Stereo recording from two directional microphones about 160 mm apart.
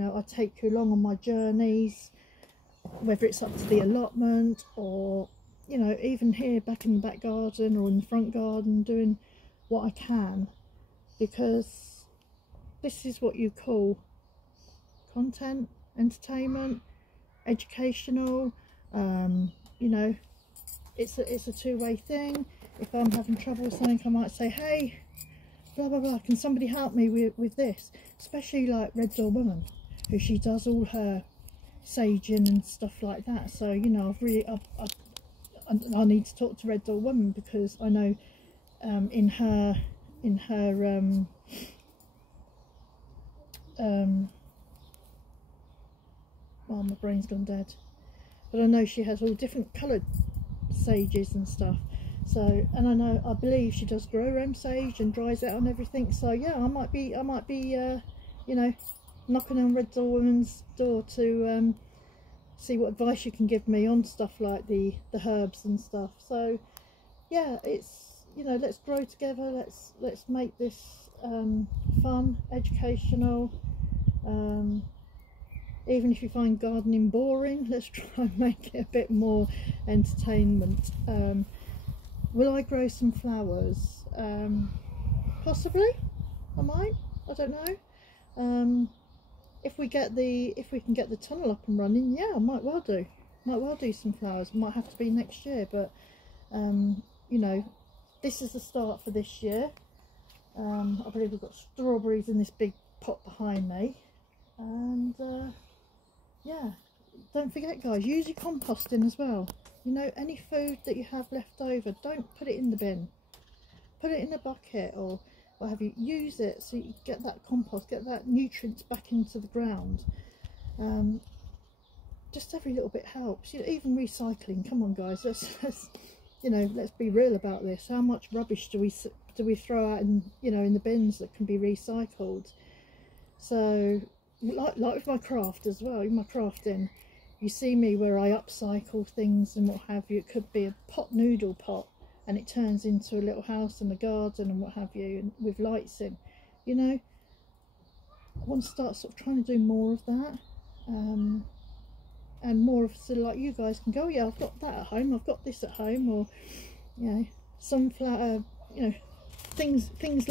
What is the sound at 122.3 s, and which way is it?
Speech, 55° left (ahead or behind).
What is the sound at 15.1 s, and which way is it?
Speech, 55° left (ahead or behind).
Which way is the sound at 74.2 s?
50° left (ahead or behind).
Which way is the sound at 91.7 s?
55° left (ahead or behind).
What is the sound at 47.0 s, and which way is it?
A woman's voice, 55° left (ahead or behind).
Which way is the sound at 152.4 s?
55° left (ahead or behind).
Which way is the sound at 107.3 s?
55° left (ahead or behind).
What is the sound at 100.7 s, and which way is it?
Speech, 50° left (ahead or behind).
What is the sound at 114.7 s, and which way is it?
Speech, 55° left (ahead or behind).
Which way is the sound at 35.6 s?
55° left (ahead or behind).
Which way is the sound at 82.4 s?
60° left (ahead or behind).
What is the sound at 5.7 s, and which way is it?
Speech, 55° left (ahead or behind).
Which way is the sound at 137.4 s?
55° left (ahead or behind).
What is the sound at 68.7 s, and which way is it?
Speech, 55° left (ahead or behind).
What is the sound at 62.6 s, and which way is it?
A woman's voice, 55° left (ahead or behind).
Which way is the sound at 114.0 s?
55° left (ahead or behind).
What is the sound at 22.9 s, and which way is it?
Speech, 55° left (ahead or behind).